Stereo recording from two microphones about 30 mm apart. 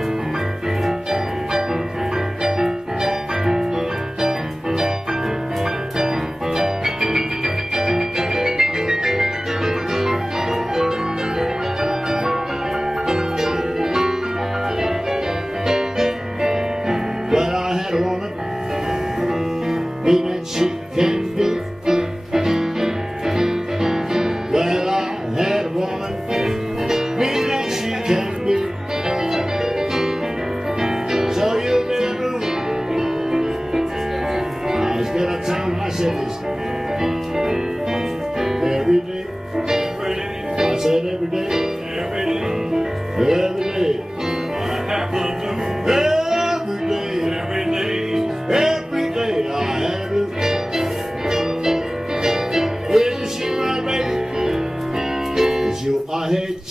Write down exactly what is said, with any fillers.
Every day, every day, I said every day, every day, every day, I have to do every day, every day, every day I have to do. Isn't she right, baby? It's you I hate.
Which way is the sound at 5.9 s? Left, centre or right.
Centre.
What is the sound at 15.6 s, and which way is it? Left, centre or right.
Music, centre.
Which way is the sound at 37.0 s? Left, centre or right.
Centre.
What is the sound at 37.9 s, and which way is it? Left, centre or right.
Music, centre.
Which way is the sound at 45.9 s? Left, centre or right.
Centre.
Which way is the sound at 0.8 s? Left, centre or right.
Centre.